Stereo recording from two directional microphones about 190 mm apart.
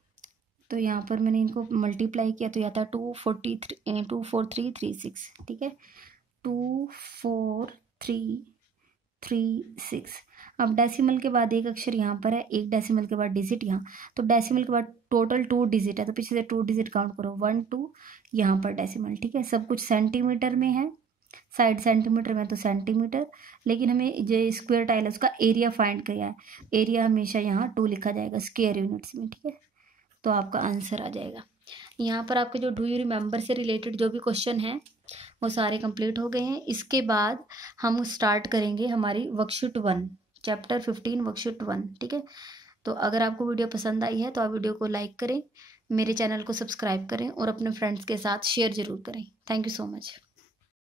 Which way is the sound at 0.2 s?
50° right (ahead or behind).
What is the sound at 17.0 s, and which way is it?
A woman's voice, 40° right (ahead or behind).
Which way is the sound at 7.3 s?
40° right (ahead or behind).